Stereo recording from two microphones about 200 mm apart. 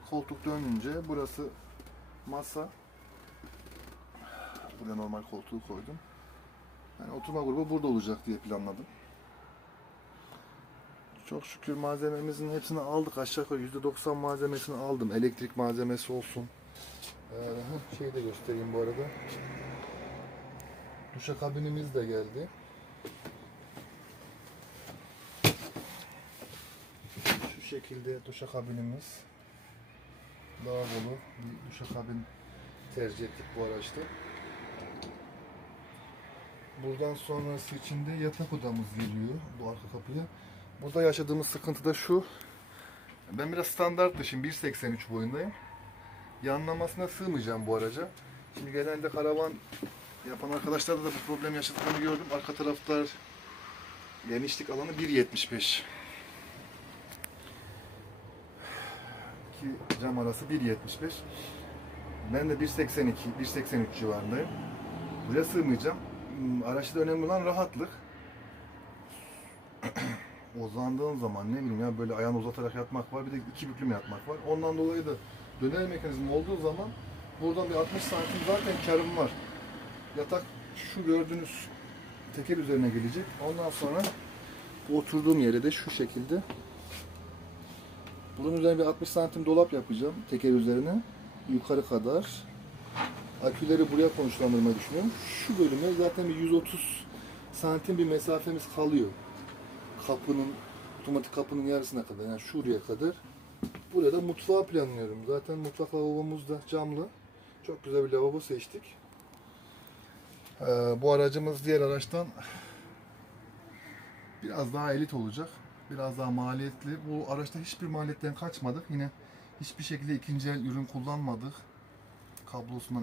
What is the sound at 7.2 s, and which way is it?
Speech, 20° left (ahead or behind).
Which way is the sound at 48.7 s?
10° right (ahead or behind).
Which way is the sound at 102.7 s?
40° right (ahead or behind).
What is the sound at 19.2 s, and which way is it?
Speech, 55° left (ahead or behind).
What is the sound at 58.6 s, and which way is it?
Gasp, 15° right (ahead or behind).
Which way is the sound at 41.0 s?
Centre (ahead or behind).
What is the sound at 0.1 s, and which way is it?
Speech, 20° left (ahead or behind).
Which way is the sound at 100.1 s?
40° right (ahead or behind).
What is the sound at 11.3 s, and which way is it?
Speech, centre (ahead or behind).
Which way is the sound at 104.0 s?
40° right (ahead or behind).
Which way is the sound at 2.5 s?
20° left (ahead or behind).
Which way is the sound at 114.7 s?
5° left (ahead or behind).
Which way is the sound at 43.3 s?
Centre (ahead or behind).